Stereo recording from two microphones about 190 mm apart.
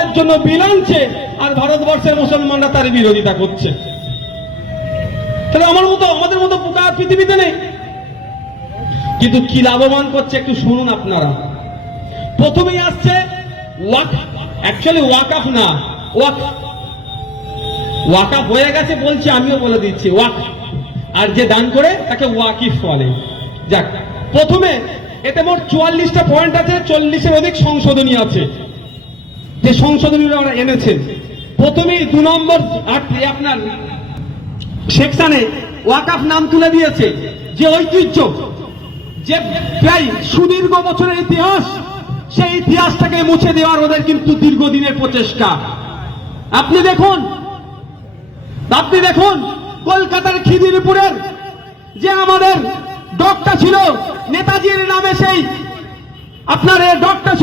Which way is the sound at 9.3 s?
35° left (ahead or behind).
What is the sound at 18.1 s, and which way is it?
A man's voice, 35° left (ahead or behind).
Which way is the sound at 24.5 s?
30° left (ahead or behind).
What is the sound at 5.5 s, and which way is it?
A man's voice, 35° left (ahead or behind).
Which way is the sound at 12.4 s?
35° left (ahead or behind).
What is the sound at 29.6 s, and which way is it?
A man's voice, 30° left (ahead or behind).